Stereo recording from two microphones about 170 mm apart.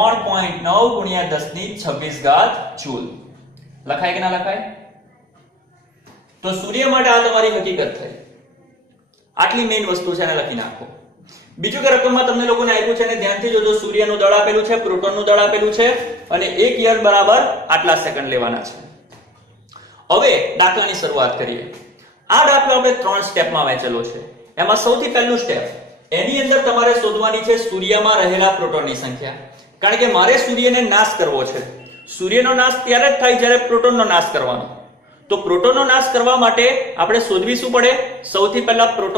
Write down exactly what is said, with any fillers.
ત્રણ પોઈન્ટ નવ ગુણ્યા દસ ની છવ્વીસ ઘાત જૂલ. લખાય કે ના લખાય? તો સૂર્ય માટે આ તમારી હકીકત થઈ. આટલી મેઇન વસ્તુ છે, એને લખી નાખો. બીજું કે રકમમાં તમને લોકોને આપ્યું છે, અને ધ્યાનથી જોજો. સૂર્યનું દળ આપેલું છે, પ્રોટોનનું દળ આપેલું છે, અને એક યર બરાબર આટલા સેકન્ડ લેવાના છે. હવે દાખલાની શરૂઆત કરીએ. આ દાખલો આપણે ત્રણ સ્ટેપમાં વહેંચેલો છે. એમાં સૌથી પહેલું સ્ટેપ, એની અંદર તમારે શોધવાની છે સૂર્યમાં રહેલા પ્રોટોનની સંખ્યા. કારણ કે મારે સૂર્યને નાશ કરવો છે. સૂર્યનો નાશ ત્યારે જ થાય જ્યારે પ્રોટોનનો નાશ કરવાનો. તો પ્રોટોનનો નાશ કરવા માટે આપણે શોધવી શું પડે? સૌથી પહેલા પ્રોટોન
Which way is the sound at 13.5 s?
40° right (ahead or behind).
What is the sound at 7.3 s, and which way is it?
Speech, 35° right (ahead or behind).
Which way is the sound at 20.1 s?
25° right (ahead or behind).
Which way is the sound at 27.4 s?
35° right (ahead or behind).